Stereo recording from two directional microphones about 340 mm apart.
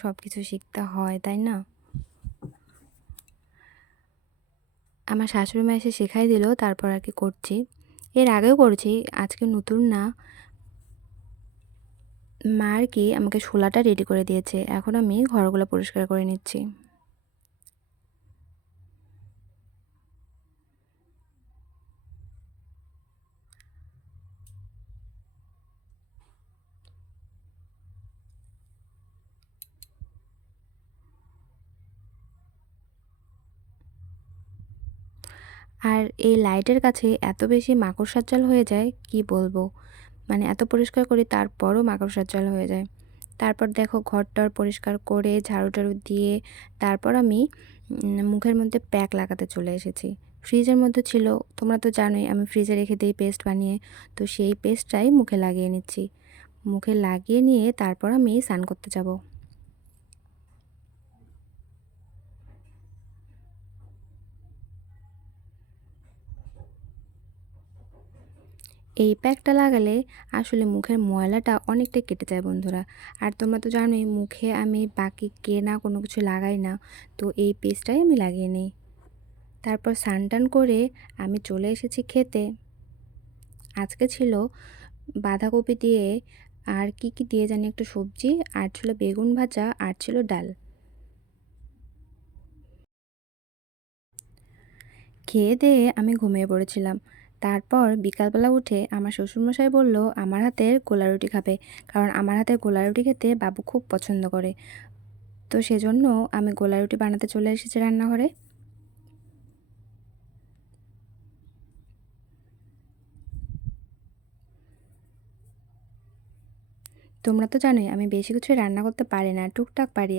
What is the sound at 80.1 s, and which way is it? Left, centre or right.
Speech, right.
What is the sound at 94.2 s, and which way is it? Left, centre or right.
Scissors, right.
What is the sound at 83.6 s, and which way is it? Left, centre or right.
Speech, right.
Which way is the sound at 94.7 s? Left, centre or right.
Right.